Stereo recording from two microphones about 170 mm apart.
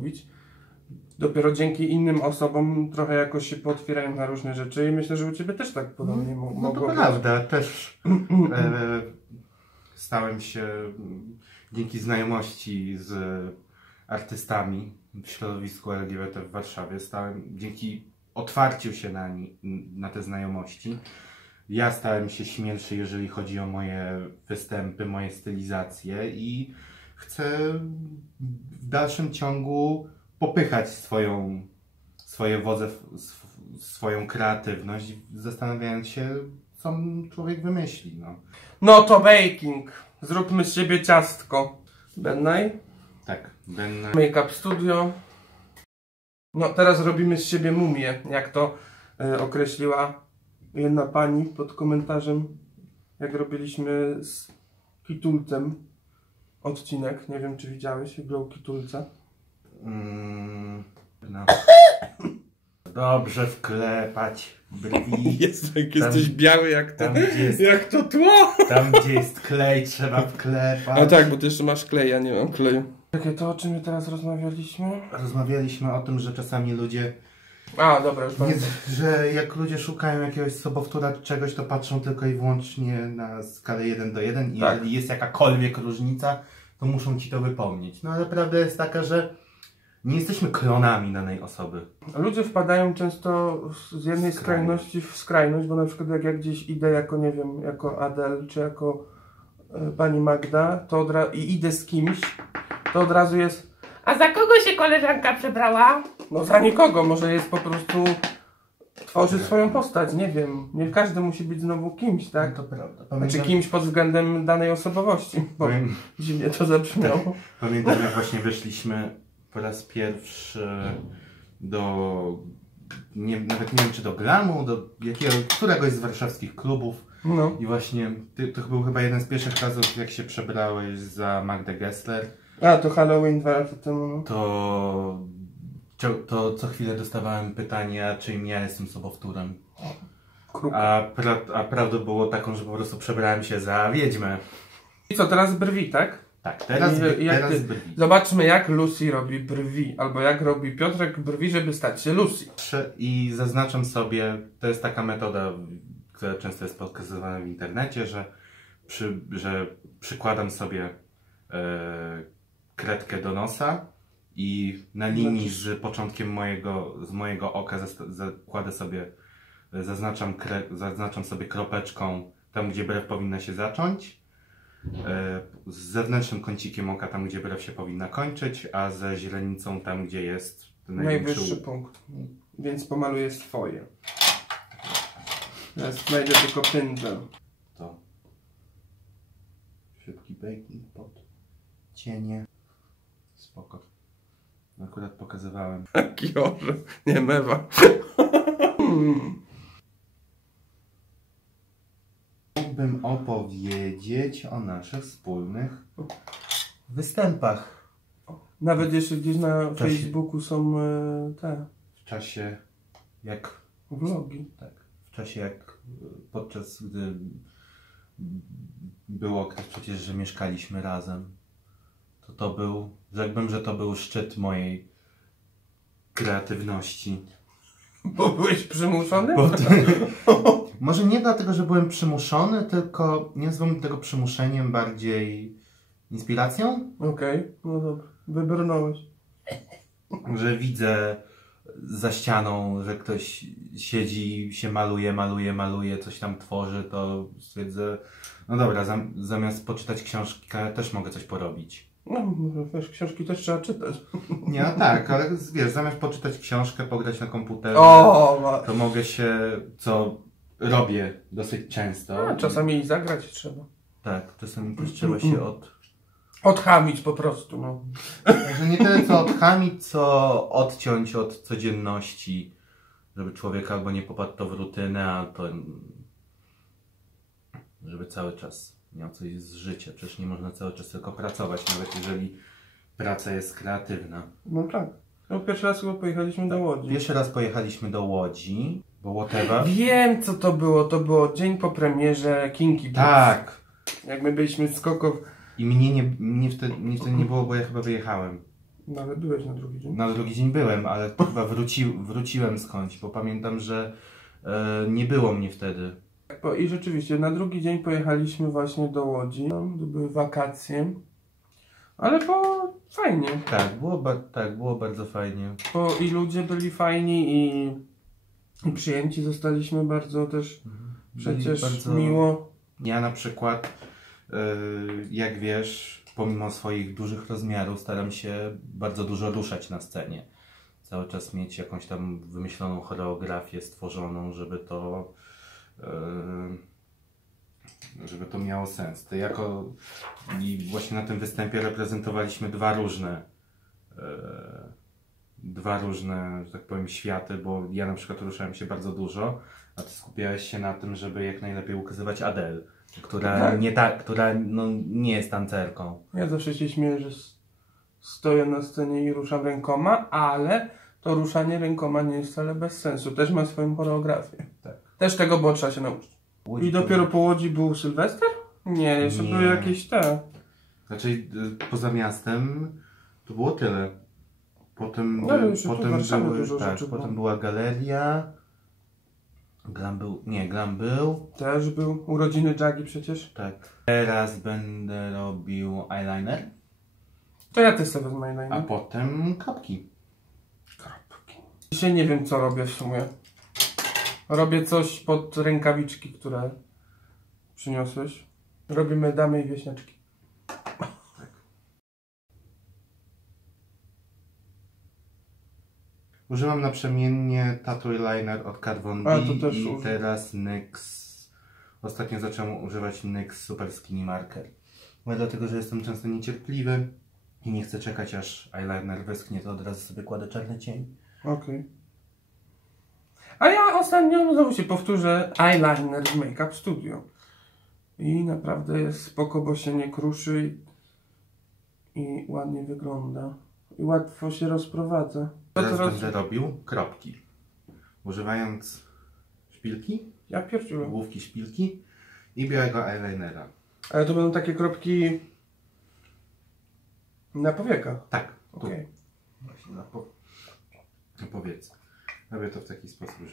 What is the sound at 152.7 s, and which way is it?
Speech, 15° right (ahead or behind).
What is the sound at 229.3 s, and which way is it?
Speech, 15° right (ahead or behind).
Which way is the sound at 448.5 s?
10° left (ahead or behind).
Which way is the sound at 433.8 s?
15° left (ahead or behind).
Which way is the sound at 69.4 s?
20° right (ahead or behind).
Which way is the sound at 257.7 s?
10° left (ahead or behind).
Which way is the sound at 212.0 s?
20° right (ahead or behind).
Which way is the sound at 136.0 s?
15° right (ahead or behind).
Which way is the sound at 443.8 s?
5° left (ahead or behind).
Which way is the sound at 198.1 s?
45° left (ahead or behind).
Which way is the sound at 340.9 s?
20° right (ahead or behind).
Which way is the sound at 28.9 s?
20° right (ahead or behind).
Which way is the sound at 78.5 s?
15° right (ahead or behind).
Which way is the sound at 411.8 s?
15° right (ahead or behind).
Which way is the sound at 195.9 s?
Centre (ahead or behind).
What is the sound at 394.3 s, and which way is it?
Speech, 15° left (ahead or behind).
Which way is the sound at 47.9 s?
10° left (ahead or behind).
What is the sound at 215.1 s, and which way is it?
Speech, 20° right (ahead or behind).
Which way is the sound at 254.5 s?
20° right (ahead or behind).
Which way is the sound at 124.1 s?
15° right (ahead or behind).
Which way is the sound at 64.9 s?
35° left (ahead or behind).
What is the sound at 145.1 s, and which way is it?
Speech, 10° left (ahead or behind).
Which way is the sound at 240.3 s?
20° right (ahead or behind).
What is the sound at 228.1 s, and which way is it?
Speech, 10° left (ahead or behind).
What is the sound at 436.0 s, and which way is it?
Speech, 15° right (ahead or behind).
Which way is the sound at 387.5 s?
10° left (ahead or behind).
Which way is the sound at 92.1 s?
15° left (ahead or behind).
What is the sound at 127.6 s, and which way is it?
Speech, 15° right (ahead or behind).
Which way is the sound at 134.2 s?
15° right (ahead or behind).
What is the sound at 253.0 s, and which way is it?
Speech, 10° left (ahead or behind).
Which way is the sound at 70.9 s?
50° left (ahead or behind).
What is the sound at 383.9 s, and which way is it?
Mantra, 15° right (ahead or behind).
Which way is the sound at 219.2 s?
20° right (ahead or behind).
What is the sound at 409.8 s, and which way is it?
Speech, 15° right (ahead or behind).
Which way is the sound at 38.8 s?
10° left (ahead or behind).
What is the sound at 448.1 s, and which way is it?
Speech, 15° right (ahead or behind).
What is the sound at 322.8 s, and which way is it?
Speech, 15° right (ahead or behind).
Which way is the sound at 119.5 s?
15° right (ahead or behind).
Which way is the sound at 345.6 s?
15° right (ahead or behind).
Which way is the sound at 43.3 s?
20° right (ahead or behind).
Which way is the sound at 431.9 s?
10° left (ahead or behind).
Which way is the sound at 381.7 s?
20° left (ahead or behind).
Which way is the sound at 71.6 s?
45° left (ahead or behind).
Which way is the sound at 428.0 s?
15° left (ahead or behind).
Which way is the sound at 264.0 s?
15° right (ahead or behind).